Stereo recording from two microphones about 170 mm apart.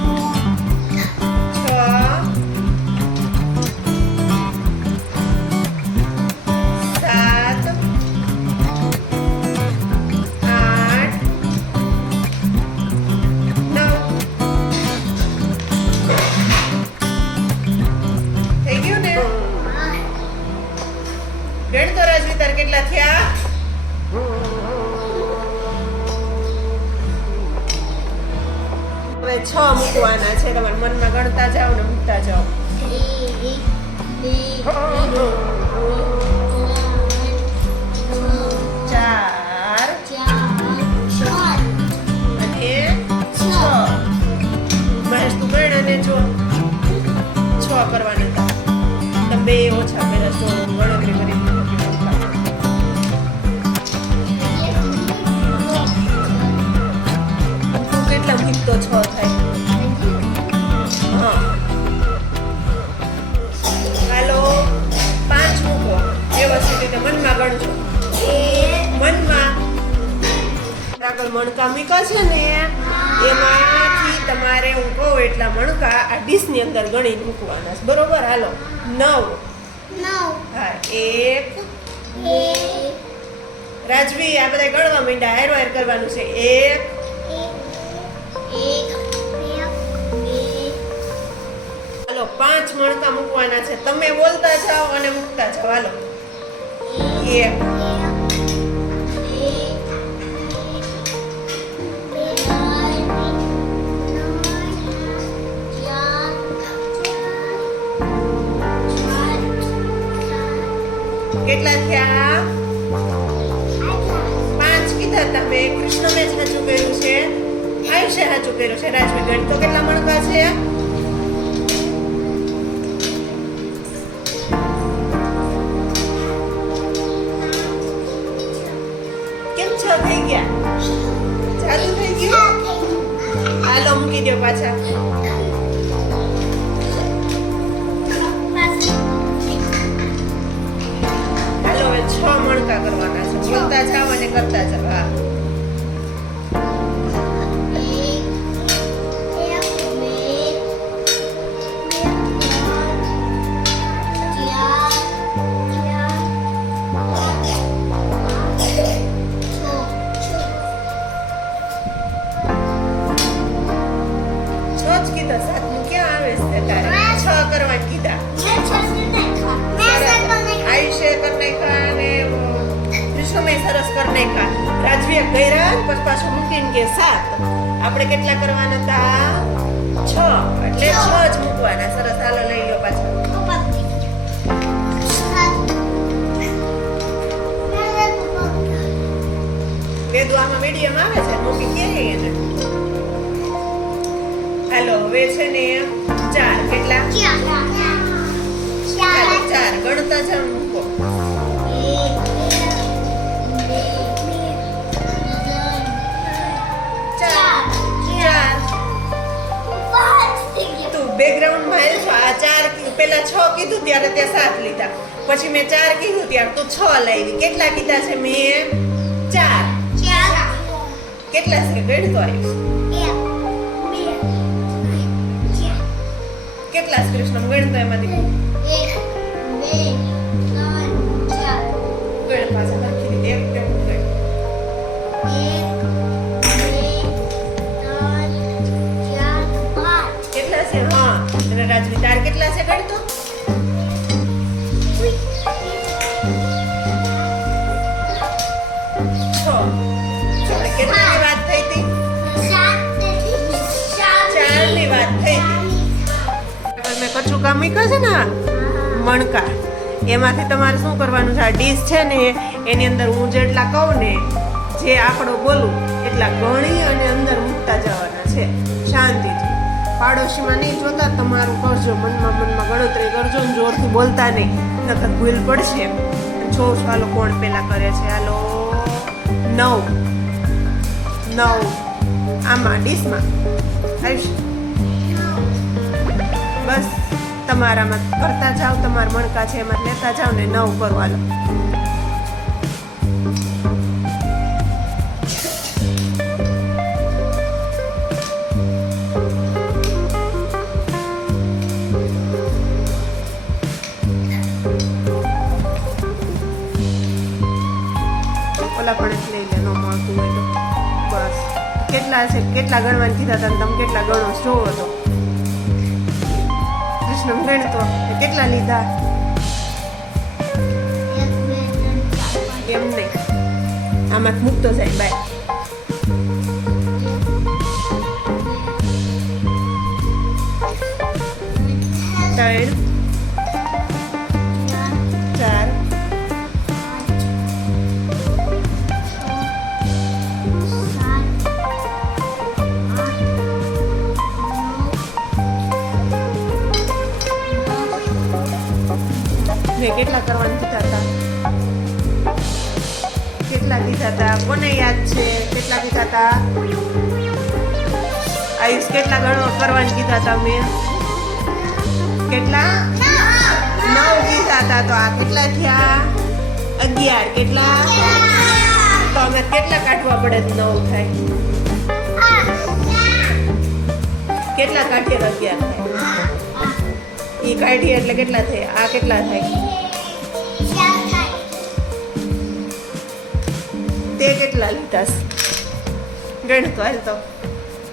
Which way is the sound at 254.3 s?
60° right (ahead or behind).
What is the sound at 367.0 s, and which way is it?
Music, 30° right (ahead or behind).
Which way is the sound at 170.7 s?
60° right (ahead or behind).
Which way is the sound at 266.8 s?
20° right (ahead or behind).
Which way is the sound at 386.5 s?
Centre (ahead or behind).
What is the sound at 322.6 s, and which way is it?
Music, 15° right (ahead or behind).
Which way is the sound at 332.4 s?
75° right (ahead or behind).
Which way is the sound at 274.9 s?
15° right (ahead or behind).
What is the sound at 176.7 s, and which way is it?
Music, 40° right (ahead or behind).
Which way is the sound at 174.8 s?
50° right (ahead or behind).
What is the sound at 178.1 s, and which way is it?
Speech, 45° right (ahead or behind).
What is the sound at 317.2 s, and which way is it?
Music, 15° right (ahead or behind).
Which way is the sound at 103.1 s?
5° right (ahead or behind).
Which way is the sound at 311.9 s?
15° right (ahead or behind).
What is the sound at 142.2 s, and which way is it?
Music, 55° right (ahead or behind).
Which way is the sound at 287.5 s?
10° right (ahead or behind).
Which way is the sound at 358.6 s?
10° right (ahead or behind).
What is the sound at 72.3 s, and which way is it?
A woman's voice, 20° right (ahead or behind).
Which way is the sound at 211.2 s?
45° right (ahead or behind).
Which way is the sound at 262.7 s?
5° right (ahead or behind).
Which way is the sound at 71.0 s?
30° right (ahead or behind).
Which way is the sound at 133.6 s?
30° right (ahead or behind).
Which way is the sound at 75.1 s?
60° right (ahead or behind).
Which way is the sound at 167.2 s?
60° right (ahead or behind).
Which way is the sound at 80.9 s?
50° right (ahead or behind).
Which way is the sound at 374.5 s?
65° right (ahead or behind).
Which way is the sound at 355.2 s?
20° right (ahead or behind).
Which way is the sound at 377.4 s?
70° right (ahead or behind).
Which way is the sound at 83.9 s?
50° right (ahead or behind).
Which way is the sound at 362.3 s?
10° right (ahead or behind).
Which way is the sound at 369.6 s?
60° right (ahead or behind).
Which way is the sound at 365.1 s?
25° right (ahead or behind).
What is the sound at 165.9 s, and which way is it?
Music, 60° right (ahead or behind).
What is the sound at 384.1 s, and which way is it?
Speech, 20° right (ahead or behind).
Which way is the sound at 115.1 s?
55° right (ahead or behind).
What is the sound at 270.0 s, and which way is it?
Speech, 20° right (ahead or behind).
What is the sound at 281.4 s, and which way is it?
Music, 15° right (ahead or behind).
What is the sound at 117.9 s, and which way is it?
A woman's voice, 55° right (ahead or behind).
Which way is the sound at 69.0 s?
55° right (ahead or behind).